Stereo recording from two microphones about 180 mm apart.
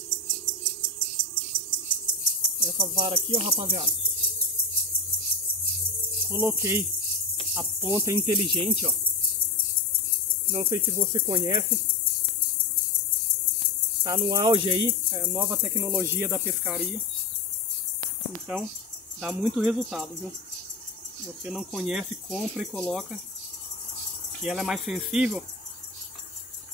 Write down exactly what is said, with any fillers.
Essa vara aqui, ó, rapaziada. Coloquei a ponta inteligente, ó. Não sei se você conhece. Tá no auge aí, é a nova tecnologia da pescaria. Então, dá muito resultado, viu? Se você não conhece, compra e coloca. Que ela é mais sensível.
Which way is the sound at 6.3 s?
10° right (ahead or behind).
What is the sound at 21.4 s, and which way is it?
Speech, centre (ahead or behind).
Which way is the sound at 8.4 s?
30° right (ahead or behind).